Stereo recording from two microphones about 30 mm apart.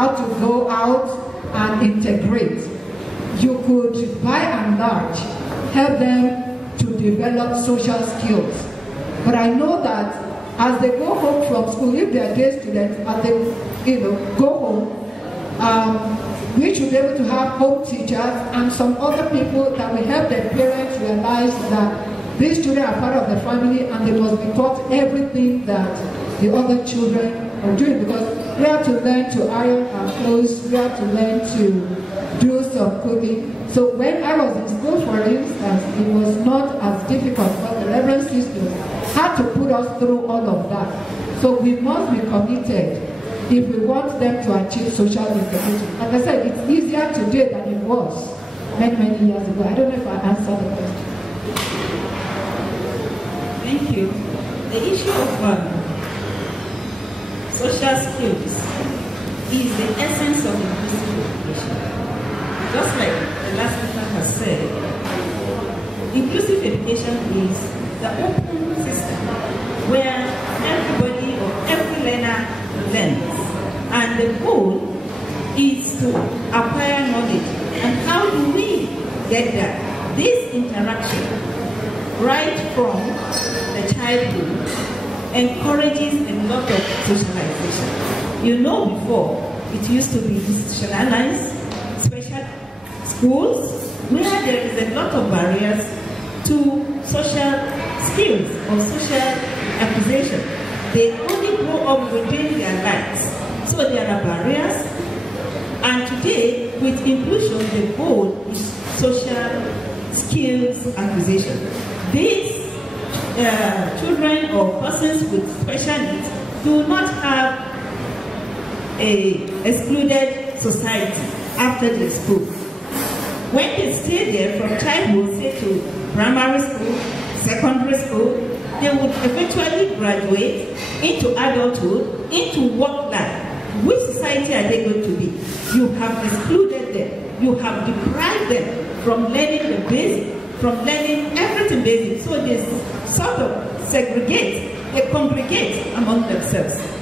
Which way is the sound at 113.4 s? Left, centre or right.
Left.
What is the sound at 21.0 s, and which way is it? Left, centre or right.
A woman's voice, left.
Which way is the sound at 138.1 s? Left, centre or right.
Left.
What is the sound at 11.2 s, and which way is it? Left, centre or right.
A woman's voice, left.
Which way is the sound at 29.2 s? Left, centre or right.
Left.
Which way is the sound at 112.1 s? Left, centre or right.
Left.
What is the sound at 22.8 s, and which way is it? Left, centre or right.
A woman's voice, left.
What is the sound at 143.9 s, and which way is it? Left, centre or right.
A woman's voice, left.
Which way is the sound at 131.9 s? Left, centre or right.
Left.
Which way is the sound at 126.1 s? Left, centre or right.
Left.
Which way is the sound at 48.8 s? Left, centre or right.
Left.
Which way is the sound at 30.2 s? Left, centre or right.
Left.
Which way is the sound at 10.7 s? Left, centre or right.
Left.